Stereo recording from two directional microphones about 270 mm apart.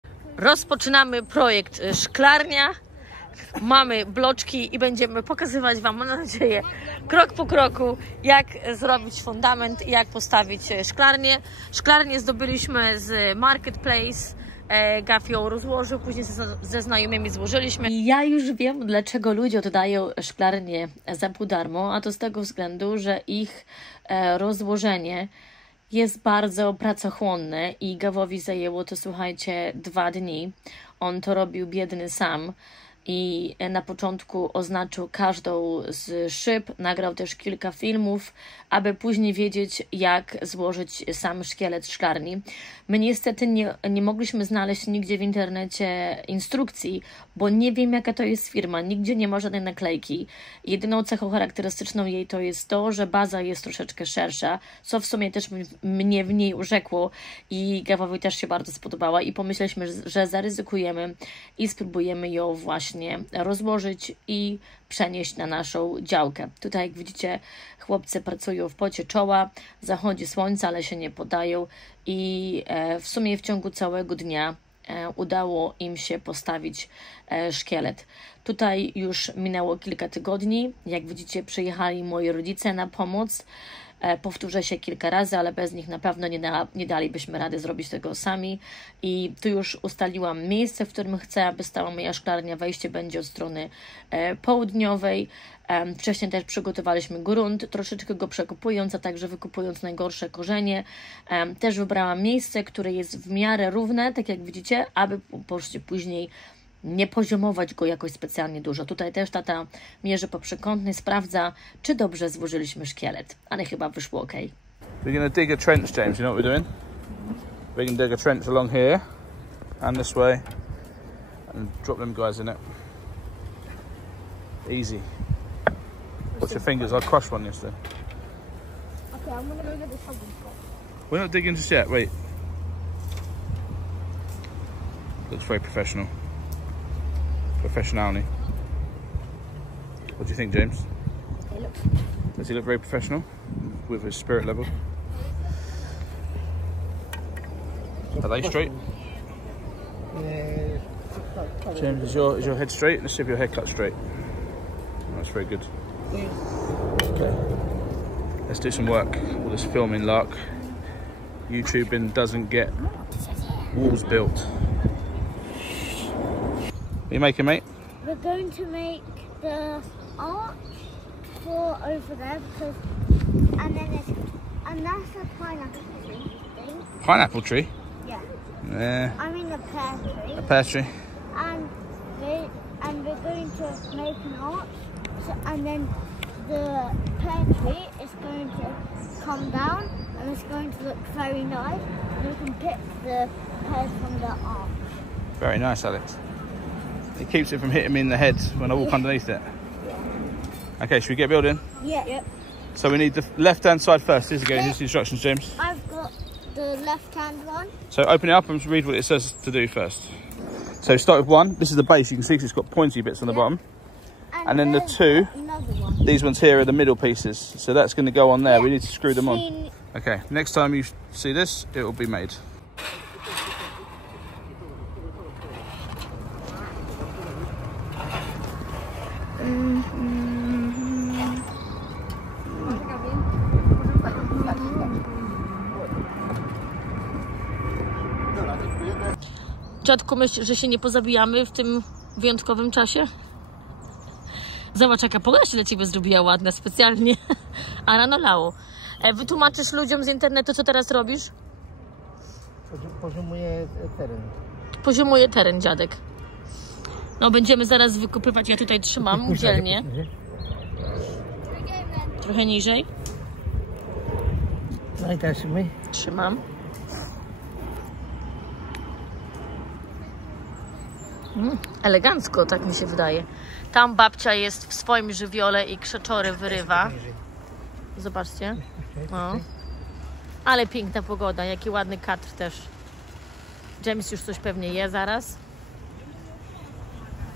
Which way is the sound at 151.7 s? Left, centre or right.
Right.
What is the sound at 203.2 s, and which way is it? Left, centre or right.
Speech, right.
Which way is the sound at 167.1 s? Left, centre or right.
Centre.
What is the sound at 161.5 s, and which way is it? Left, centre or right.
Speech, centre.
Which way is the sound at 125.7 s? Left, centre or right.
Centre.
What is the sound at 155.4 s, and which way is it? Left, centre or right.
Speech, centre.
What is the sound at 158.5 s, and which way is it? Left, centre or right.
Speech, centre.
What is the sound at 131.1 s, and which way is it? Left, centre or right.
Speech, centre.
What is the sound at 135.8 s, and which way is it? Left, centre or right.
Speech, centre.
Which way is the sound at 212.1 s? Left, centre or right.
Centre.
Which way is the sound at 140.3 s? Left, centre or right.
Centre.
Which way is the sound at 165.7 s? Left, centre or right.
Centre.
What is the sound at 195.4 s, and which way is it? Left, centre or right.
Speech, centre.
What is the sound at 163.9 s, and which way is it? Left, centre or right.
Speech, centre.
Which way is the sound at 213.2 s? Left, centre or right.
Centre.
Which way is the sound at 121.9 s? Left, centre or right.
Centre.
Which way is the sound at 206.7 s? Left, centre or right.
Centre.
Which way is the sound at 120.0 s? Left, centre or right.
Centre.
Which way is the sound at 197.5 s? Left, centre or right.
Centre.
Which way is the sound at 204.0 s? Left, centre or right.
Centre.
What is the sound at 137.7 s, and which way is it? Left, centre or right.
Speech, right.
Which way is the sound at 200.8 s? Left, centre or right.
Centre.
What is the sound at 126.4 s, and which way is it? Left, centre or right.
Speech, centre.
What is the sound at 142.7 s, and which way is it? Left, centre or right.
Speech, centre.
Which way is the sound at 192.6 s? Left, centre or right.
Centre.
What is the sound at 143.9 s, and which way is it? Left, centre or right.
Speech, centre.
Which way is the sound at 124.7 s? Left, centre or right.
Centre.